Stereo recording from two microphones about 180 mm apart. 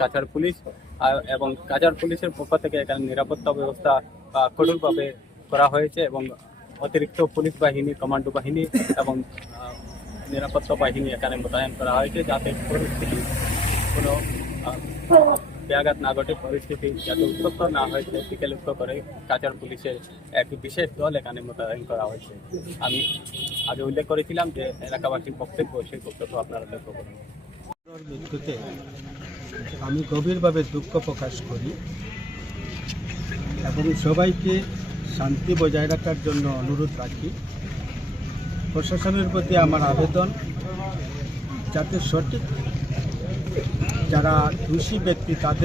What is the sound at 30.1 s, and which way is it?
Speech, 25° right (ahead or behind).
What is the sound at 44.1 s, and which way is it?
Speech, 25° right (ahead or behind).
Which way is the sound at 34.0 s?
25° right (ahead or behind).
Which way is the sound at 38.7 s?
30° right (ahead or behind).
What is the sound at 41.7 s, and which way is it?
Speech, 25° right (ahead or behind).